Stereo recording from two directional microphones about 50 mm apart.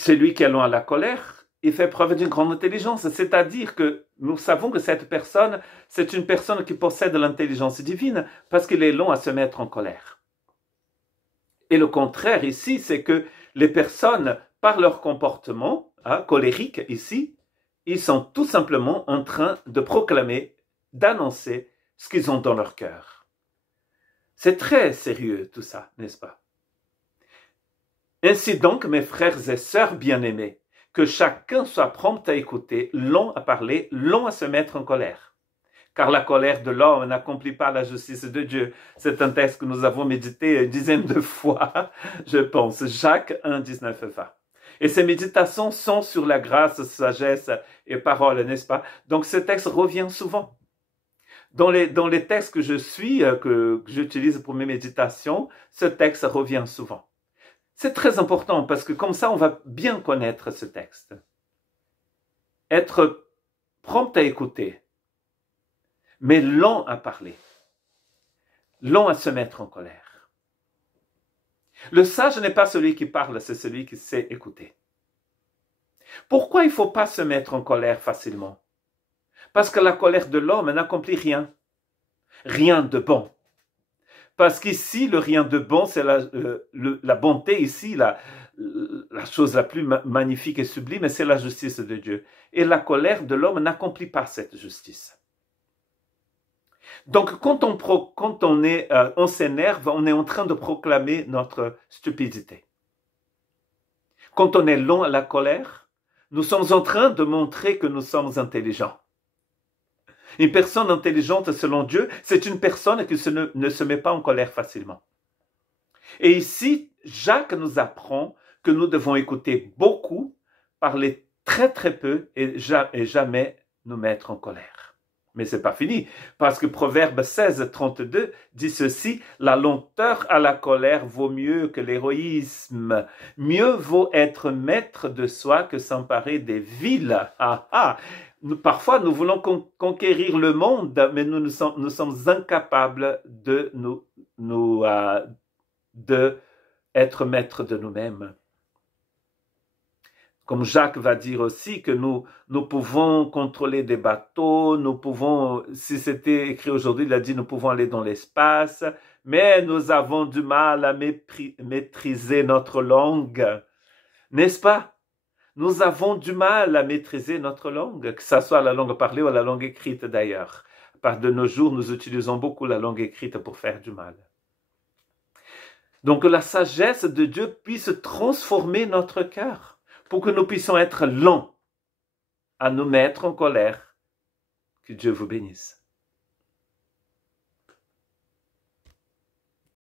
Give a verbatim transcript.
celui qui allant à la colère, il fait preuve d'une grande intelligence. C'est-à-dire que nous savons que cette personne, c'est une personne qui possède l'intelligence divine parce qu'il est long à se mettre en colère. Et le contraire ici, c'est que les personnes, par leur comportement hein, colérique ici, ils sont tout simplement en train de proclamer, d'annoncer ce qu'ils ont dans leur cœur. C'est très sérieux tout ça, n'est-ce pas? Ainsi donc, mes frères et sœurs bien-aimés, que chacun soit prompt à écouter, long à parler, long à se mettre en colère. Car la colère de l'homme n'accomplit pas la justice de Dieu. C'est un texte que nous avons médité une dizaine de fois, je pense. Jacques un, dix-neuf, vingt. Et ces méditations sont sur la grâce, sagesse et parole, n'est-ce pas? Donc ce texte revient souvent. Dans les, dans les textes que je suis, que, que j'utilise pour mes méditations, ce texte revient souvent. C'est très important parce que comme ça, on va bien connaître ce texte. Être prompt à écouter, mais lent à parler, lent à se mettre en colère. Le sage n'est pas celui qui parle, c'est celui qui sait écouter. Pourquoi il ne faut pas se mettre en colère facilement? Parce que la colère de l'homme n'accomplit rien, rien de bon. Parce qu'ici, le rien de bon, c'est la, euh, le, la bonté ici, la, la chose la plus ma magnifique et sublime, c'est la justice de Dieu. Et la colère de l'homme n'accomplit pas cette justice. Donc, quand on, pro, quand on, est, euh, on s'énerve, on est en train de proclamer notre stupidité. Quand on est long à la colère, nous sommes en train de montrer que nous sommes intelligents. Une personne intelligente selon Dieu, c'est une personne qui se ne, ne se met pas en colère facilement. Et ici, Jacques nous apprend que nous devons écouter beaucoup, parler très très peu et, et jamais nous mettre en colère. Mais ce n'est pas fini, parce que Proverbe seize, trente-deux dit ceci, « La lenteur à la colère vaut mieux que l'héroïsme. Mieux vaut être maître de soi que s'emparer des villes. » Ah ah. Nous, parfois, nous voulons con conquérir le monde, mais nous, nous, sommes, nous sommes incapables de, nous, nous, euh, de être maîtres de nous-mêmes. Comme Jacques va dire aussi que nous, nous pouvons contrôler des bateaux, nous pouvons, si c'était écrit aujourd'hui, il a dit nous pouvons aller dans l'espace, mais nous avons du mal à maîtriser notre langue, n'est-ce pas? Nous avons du mal à maîtriser notre langue, que ce soit la langue parlée ou la langue écrite d'ailleurs. Par de nos jours, nous utilisons beaucoup la langue écrite pour faire du mal. Donc la sagesse de Dieu puisse transformer notre cœur pour que nous puissions être lents à nous mettre en colère. Que Dieu vous bénisse.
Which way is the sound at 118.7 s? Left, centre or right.
Left.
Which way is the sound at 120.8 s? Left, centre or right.
Left.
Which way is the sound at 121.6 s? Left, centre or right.
Left.